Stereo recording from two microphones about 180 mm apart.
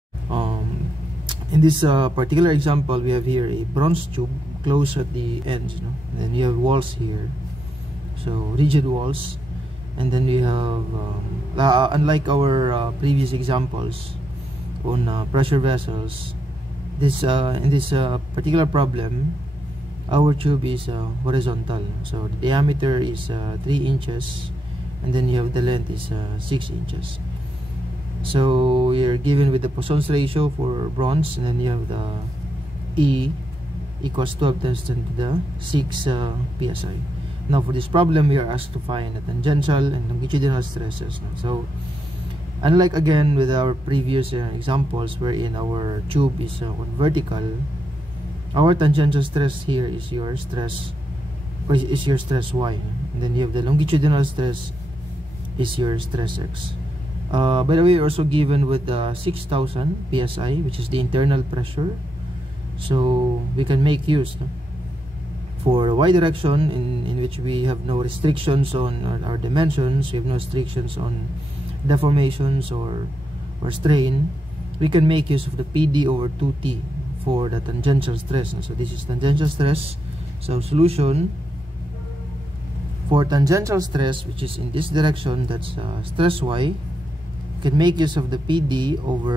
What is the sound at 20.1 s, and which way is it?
Speech, 25° right (ahead or behind).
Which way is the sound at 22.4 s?
25° right (ahead or behind).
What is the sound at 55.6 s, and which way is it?
Speech, 25° right (ahead or behind).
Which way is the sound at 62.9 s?
25° right (ahead or behind).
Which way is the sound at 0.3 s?
30° right (ahead or behind).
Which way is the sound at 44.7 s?
30° right (ahead or behind).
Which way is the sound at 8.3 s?
30° right (ahead or behind).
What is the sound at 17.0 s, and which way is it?
Speech, 25° right (ahead or behind).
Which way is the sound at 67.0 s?
30° right (ahead or behind).